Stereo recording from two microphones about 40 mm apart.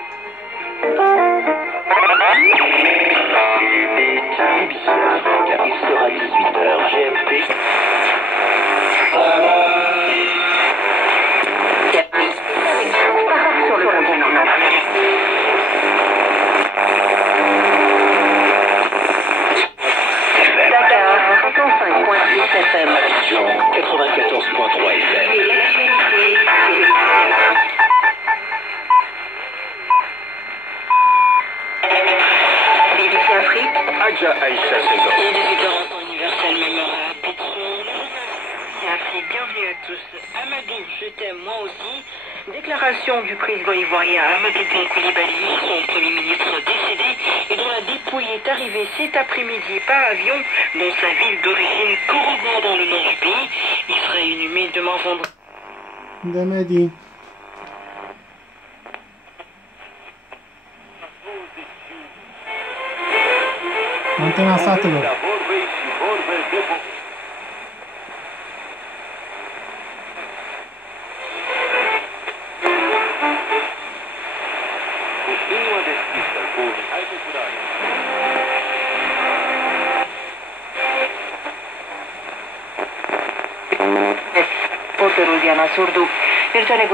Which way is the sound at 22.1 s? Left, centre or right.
Right.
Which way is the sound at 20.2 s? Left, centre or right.
Right.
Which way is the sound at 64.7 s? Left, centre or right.
Right.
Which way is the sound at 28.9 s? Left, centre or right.
Right.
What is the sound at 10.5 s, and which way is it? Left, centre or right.
Radio, right.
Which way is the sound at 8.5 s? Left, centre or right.
Right.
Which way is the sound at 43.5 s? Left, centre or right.
Right.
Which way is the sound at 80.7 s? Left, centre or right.
Right.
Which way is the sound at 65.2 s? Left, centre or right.
Right.